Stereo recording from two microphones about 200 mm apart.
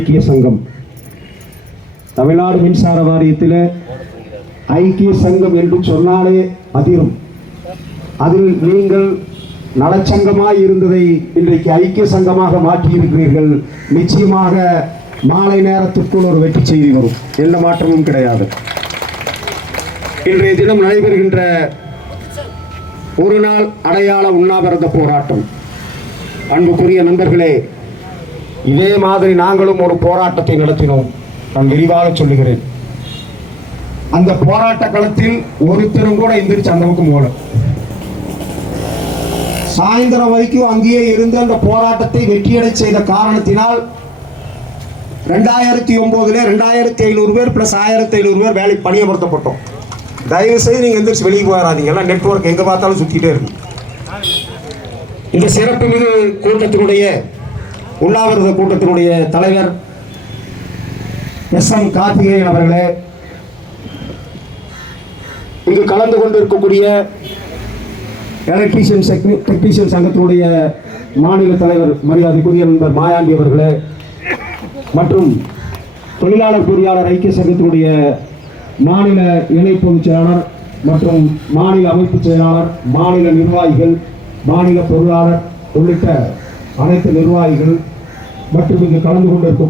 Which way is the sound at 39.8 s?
40° right (ahead or behind).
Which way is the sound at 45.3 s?
45° right (ahead or behind).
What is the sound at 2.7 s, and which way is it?
A man's voice, 50° right (ahead or behind).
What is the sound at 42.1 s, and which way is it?
Speech, 30° right (ahead or behind).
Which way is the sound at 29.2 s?
5° left (ahead or behind).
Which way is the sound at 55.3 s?
40° left (ahead or behind).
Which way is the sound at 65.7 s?
20° left (ahead or behind).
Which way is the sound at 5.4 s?
25° right (ahead or behind).